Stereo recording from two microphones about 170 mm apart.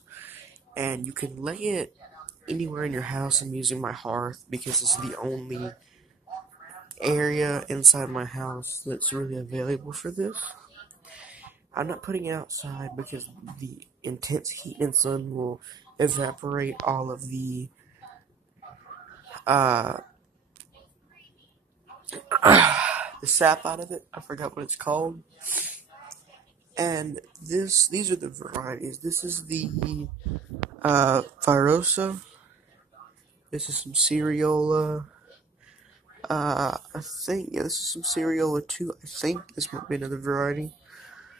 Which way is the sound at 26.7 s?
20° right (ahead or behind).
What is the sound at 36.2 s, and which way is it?
Speech, centre (ahead or behind).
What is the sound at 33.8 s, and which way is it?
Speech, 5° right (ahead or behind).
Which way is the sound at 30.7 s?
15° right (ahead or behind).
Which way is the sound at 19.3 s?
10° right (ahead or behind).